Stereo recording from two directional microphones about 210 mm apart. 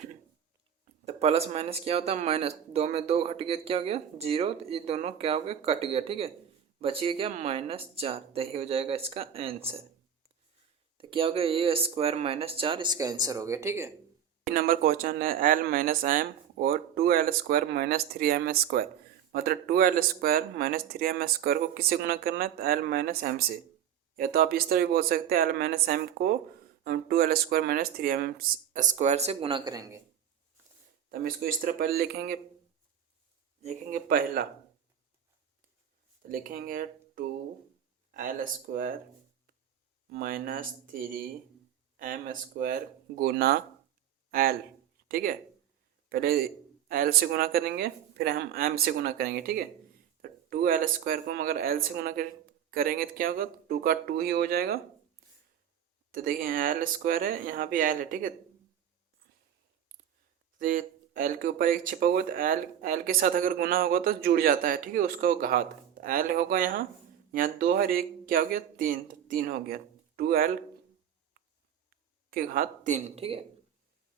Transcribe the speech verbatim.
तो plus minus क्या होता है माइनस, दो में दो घट गया क्या हो गया जीरो, तो ये दोनों क्या हो गया कट गया, ठीक है, बचिए क्या माइनस चार, तो ये हो जाएगा इसका आंसर। तो क्या हो गया ये स्क्वायर माइनस चार इसका आंसर हो गया, ठीक है। तीन नंबर क्वेश्चन है एल माइनस एम और to L square minus three M square, मतलब to L square minus three M square को किससे गुना करना है, तो एल माइनस एम से, या तो आप इस तरह भी बोल सकते हैं एल माइनस एम को हम to L square minus three M square से गुना करेंगे। तो हम इसको इस तरह पहले लिखेंगे, लिखेंगे पहला तो लिखेंगे to L square minus three M square Guna L, ठीक है, पहले एल से गुना करेंगे फिर हम एम से गुना करेंगे, ठीक है। तो टू एल स्क्वायर को हम अगर एल से गुना करेंगे तो क्या होगा, टू का टू ही हो जाएगा। तो देखिए एल स्क्वायर है, यहाँ भी एल है, ठीक है, तो एल के ऊपर एक छिपा हुआ, तो एल एल के साथ अगर गुना होगा तो जुड़ जाता है, ठीक है, उसका वो घात, तो एल होगा यहाँ, यहाँ दो है एक क्या हो गया तीन, तो तीन हो गया, टू एल के घात तीन, ठीक है।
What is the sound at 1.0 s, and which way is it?
Speech, 30° right (ahead or behind).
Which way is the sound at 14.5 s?
40° right (ahead or behind).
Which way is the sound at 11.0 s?
25° right (ahead or behind).